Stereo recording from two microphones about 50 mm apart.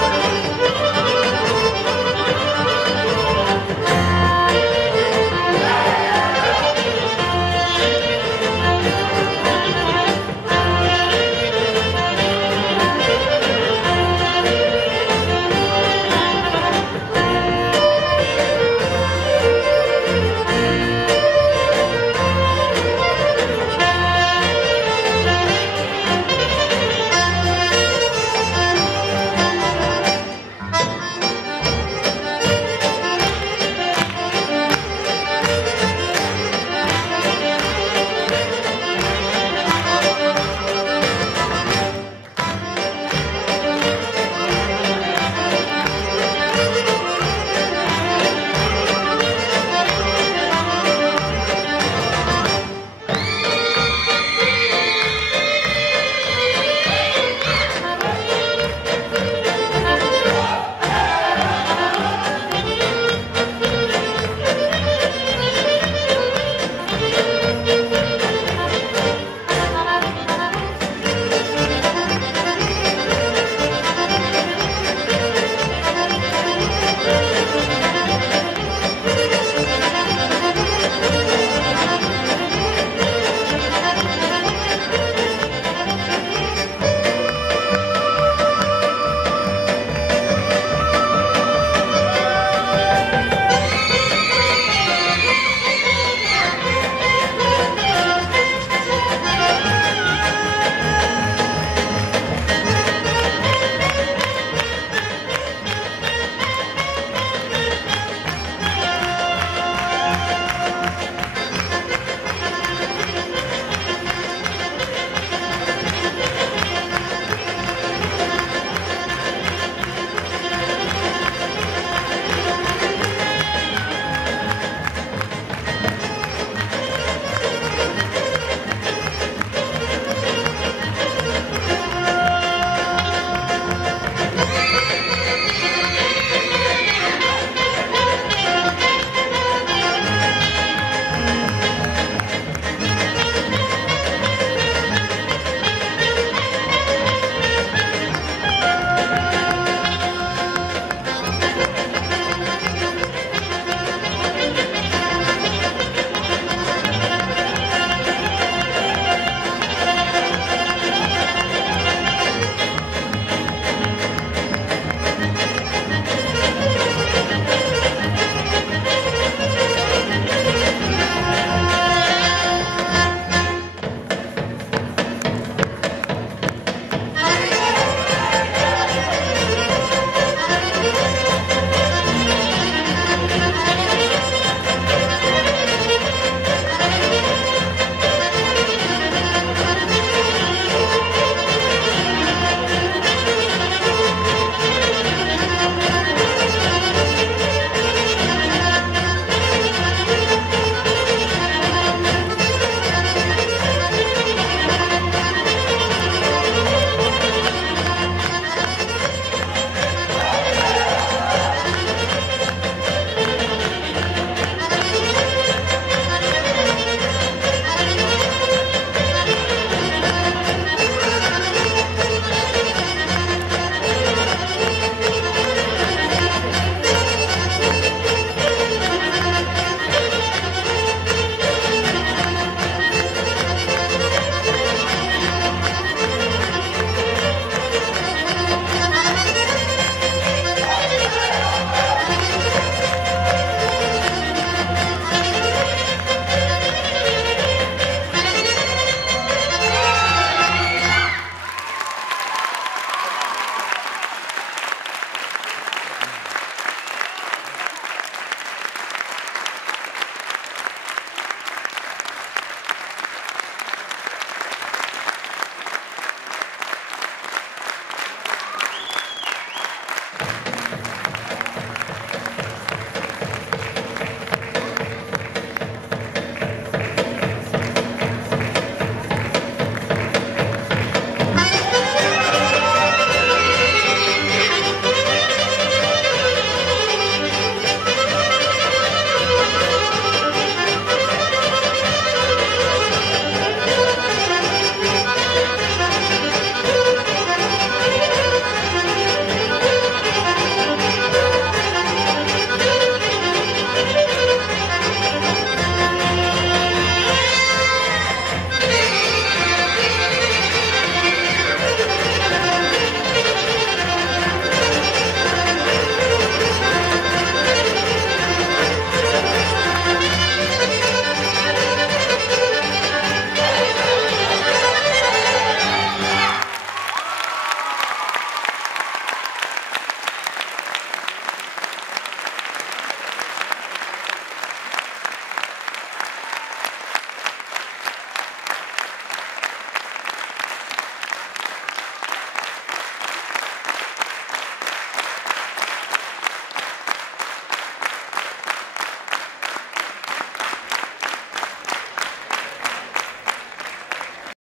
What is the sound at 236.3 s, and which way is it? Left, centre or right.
Music, centre.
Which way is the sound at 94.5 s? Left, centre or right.
Centre.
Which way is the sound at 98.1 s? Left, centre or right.
Centre.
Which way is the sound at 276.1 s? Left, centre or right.
Centre.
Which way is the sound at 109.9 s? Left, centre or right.
Centre.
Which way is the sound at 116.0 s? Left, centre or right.
Centre.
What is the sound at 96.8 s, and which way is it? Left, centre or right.
Music, right.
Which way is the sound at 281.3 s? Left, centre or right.
Centre.